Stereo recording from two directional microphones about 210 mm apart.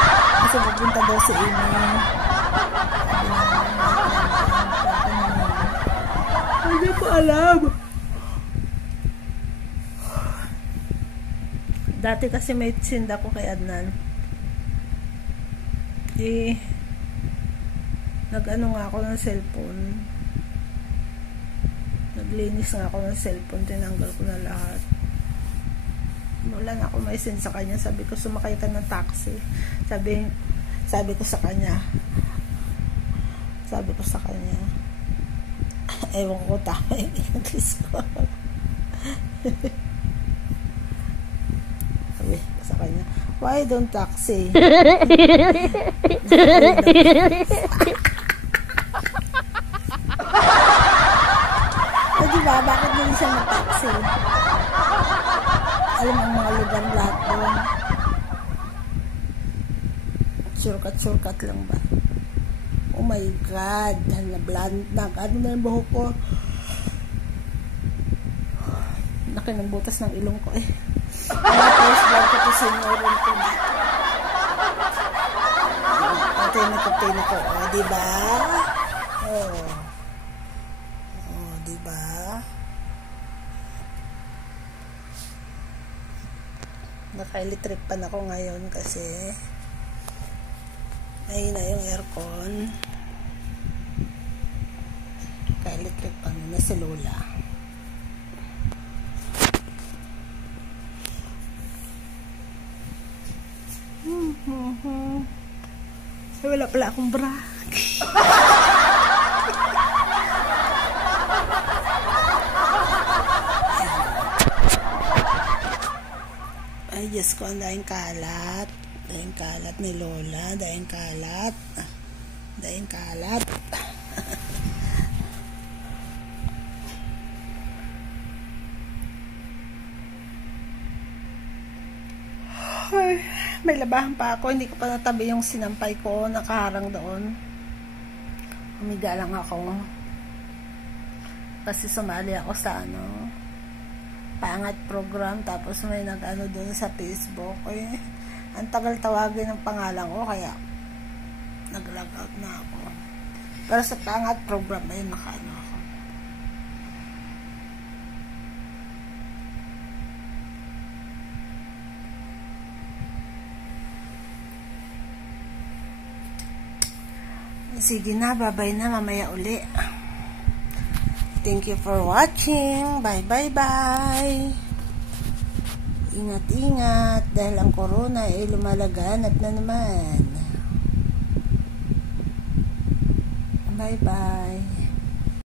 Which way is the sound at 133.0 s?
5° right (ahead or behind).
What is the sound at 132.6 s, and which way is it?
Gasp, 5° right (ahead or behind).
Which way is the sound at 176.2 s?
15° right (ahead or behind).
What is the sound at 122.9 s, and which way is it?
Speech, 40° right (ahead or behind).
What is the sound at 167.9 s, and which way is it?
Speech, 15° right (ahead or behind).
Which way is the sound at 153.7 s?
10° right (ahead or behind).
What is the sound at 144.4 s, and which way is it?
A woman's voice, 5° right (ahead or behind).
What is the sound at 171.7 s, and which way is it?
Speech, 10° right (ahead or behind).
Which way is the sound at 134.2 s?
5° right (ahead or behind).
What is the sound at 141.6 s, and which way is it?
A woman's voice, 5° right (ahead or behind).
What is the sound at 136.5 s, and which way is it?
Speech, 5° right (ahead or behind).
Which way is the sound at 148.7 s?
15° right (ahead or behind).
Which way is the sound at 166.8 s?
10° right (ahead or behind).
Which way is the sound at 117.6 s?
15° right (ahead or behind).